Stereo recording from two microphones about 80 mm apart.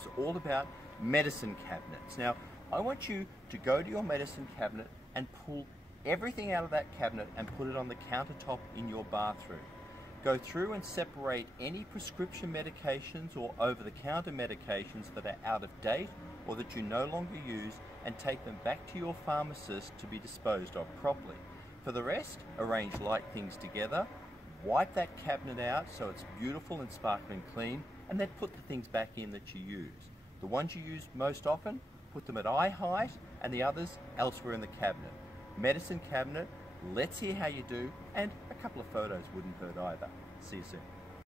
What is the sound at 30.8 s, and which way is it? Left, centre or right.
Speech, right.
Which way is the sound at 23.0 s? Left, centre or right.
Right.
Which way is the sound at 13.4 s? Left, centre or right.
Right.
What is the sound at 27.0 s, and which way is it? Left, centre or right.
Speech, right.